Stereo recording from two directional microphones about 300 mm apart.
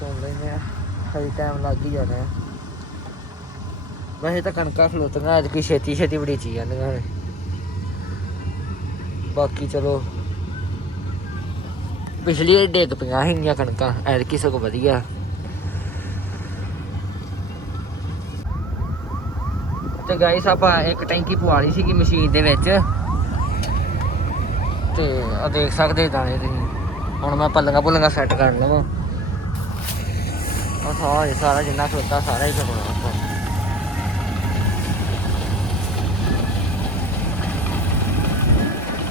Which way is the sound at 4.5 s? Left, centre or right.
Left.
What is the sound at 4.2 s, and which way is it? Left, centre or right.
Speech, centre.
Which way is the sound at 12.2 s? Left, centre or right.
Centre.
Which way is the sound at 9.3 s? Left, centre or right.
Centre.